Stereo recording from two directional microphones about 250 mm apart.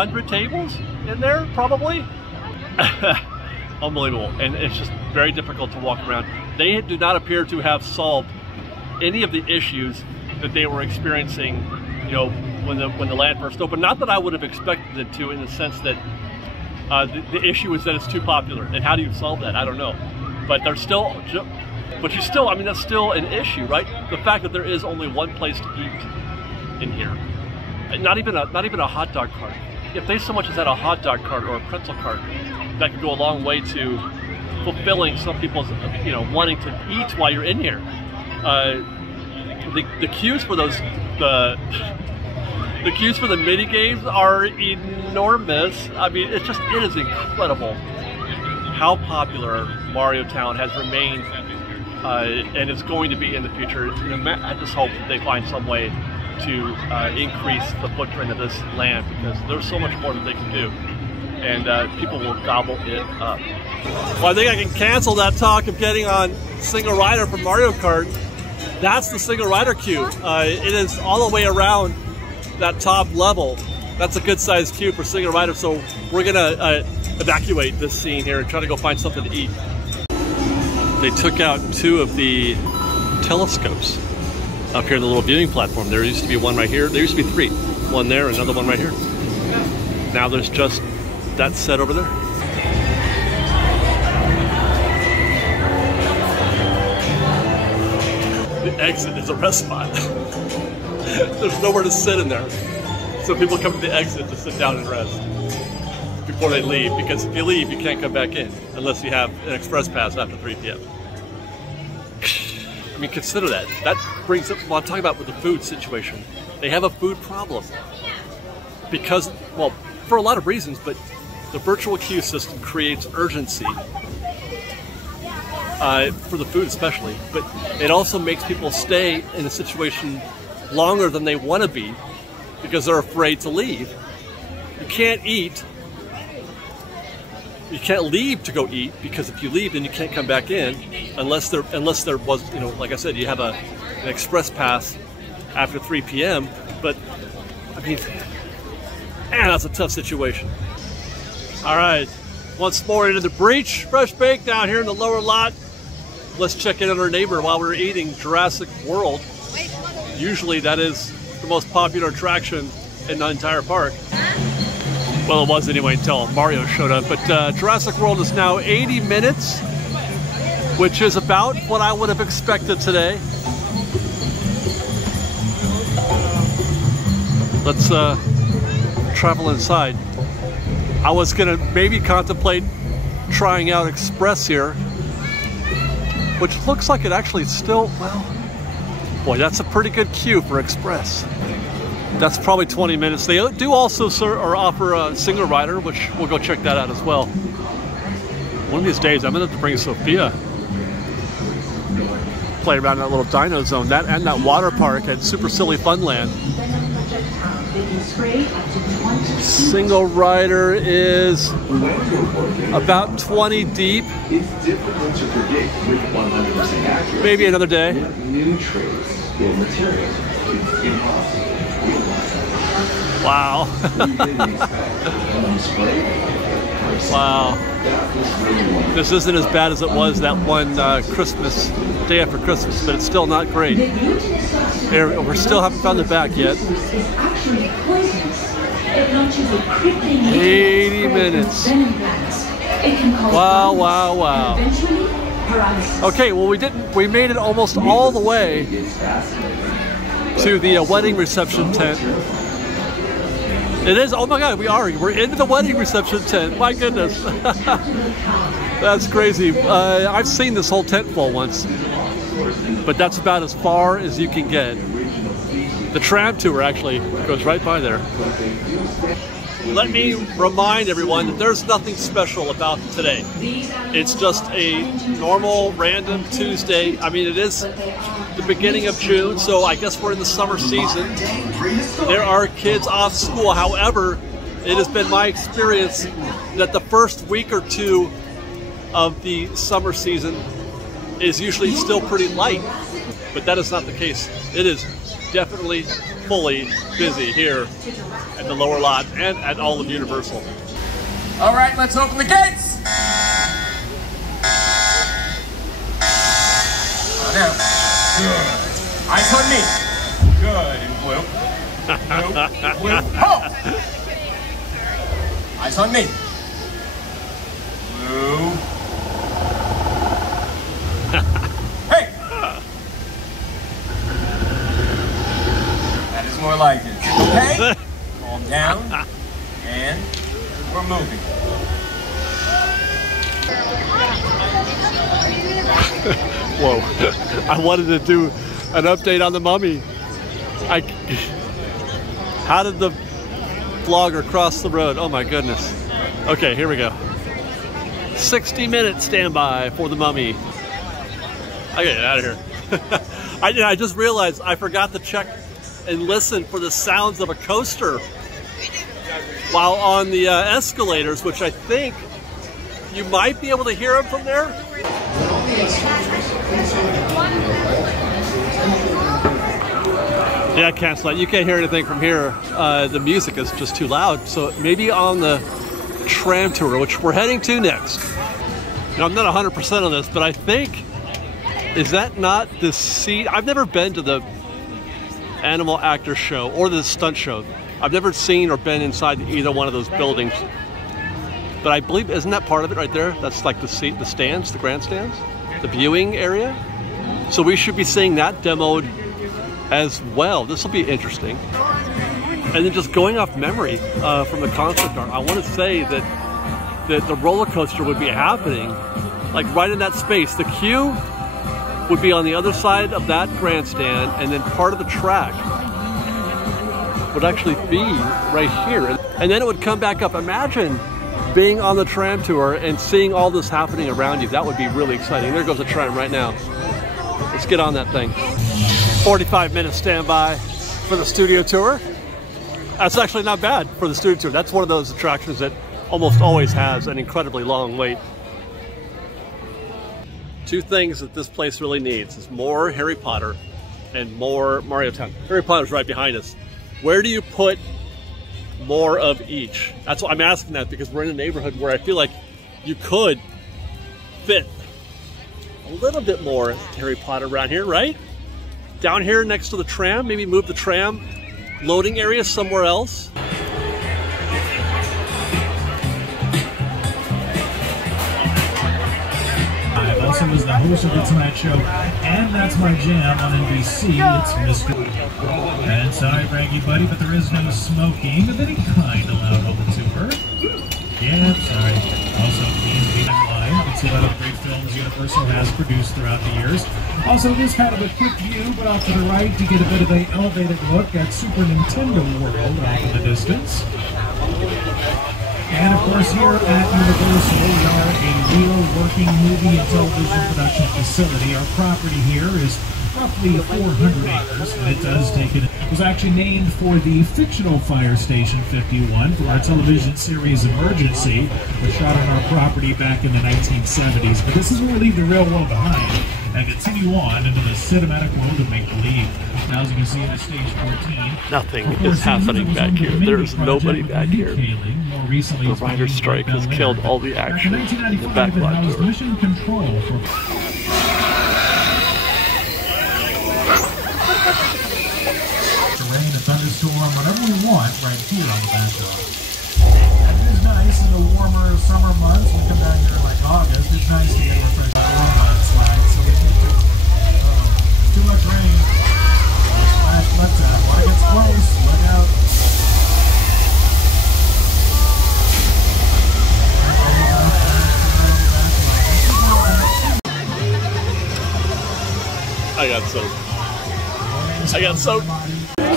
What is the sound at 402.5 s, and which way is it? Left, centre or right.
Speech, centre.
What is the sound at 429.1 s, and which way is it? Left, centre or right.
Speech, centre.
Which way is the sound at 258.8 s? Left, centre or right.
Centre.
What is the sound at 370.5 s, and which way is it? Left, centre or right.
Speech, centre.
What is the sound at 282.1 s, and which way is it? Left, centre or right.
Speech, centre.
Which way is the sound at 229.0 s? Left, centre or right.
Centre.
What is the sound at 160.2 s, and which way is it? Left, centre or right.
Speech, centre.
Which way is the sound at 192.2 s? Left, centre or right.
Centre.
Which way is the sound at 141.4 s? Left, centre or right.
Centre.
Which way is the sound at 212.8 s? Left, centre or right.
Centre.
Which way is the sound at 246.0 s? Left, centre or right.
Centre.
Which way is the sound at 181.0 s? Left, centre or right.
Centre.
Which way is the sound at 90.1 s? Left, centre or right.
Centre.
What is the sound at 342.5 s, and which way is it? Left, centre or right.
Speech, centre.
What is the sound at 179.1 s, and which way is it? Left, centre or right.
Speech, centre.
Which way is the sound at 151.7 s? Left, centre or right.
Centre.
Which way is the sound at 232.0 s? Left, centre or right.
Centre.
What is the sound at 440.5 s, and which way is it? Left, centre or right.
Speech, centre.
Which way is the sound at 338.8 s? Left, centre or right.
Centre.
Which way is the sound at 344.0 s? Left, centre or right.
Centre.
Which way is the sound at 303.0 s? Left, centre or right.
Centre.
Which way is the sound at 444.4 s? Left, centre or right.
Centre.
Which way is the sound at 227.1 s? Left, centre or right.
Centre.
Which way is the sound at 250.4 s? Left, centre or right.
Centre.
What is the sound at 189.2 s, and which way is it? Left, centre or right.
Speech, centre.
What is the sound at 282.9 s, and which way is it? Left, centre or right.
Speech, centre.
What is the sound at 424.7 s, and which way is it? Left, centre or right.
Speech, centre.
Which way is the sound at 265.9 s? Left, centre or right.
Centre.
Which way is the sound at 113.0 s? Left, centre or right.
Centre.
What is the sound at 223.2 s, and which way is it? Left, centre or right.
Speech, centre.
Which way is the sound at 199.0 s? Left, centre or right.
Centre.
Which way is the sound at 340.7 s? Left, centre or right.
Centre.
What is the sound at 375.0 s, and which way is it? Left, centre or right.
Speech, left.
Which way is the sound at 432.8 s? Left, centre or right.
Centre.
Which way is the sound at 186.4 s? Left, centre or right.
Centre.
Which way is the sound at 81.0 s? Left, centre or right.
Centre.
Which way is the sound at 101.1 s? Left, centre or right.
Centre.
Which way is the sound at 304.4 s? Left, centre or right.
Centre.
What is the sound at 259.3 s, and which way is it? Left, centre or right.
Speech, centre.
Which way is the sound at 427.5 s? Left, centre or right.
Centre.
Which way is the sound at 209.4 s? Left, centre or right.
Centre.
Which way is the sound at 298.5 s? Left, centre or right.
Centre.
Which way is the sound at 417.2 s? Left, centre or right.
Left.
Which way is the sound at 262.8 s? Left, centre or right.
Centre.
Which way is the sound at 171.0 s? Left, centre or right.
Centre.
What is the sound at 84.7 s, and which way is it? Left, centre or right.
Speech, centre.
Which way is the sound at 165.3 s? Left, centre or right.
Centre.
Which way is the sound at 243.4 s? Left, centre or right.
Centre.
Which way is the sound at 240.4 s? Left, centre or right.
Centre.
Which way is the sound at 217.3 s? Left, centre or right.
Centre.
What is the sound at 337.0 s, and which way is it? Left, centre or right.
Speech, centre.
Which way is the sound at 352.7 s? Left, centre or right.
Centre.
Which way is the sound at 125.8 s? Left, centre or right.
Centre.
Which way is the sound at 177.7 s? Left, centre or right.
Centre.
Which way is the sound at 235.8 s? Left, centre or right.
Centre.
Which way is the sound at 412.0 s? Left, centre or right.
Centre.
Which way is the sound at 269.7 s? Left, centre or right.
Centre.